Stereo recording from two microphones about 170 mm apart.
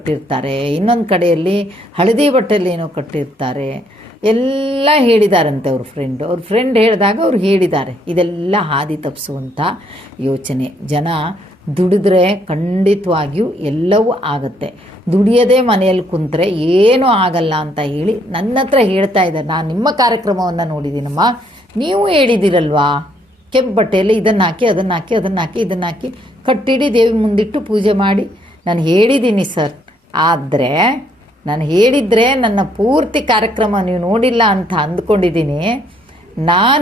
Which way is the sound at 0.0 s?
35° right (ahead or behind).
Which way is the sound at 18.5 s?
30° right (ahead or behind).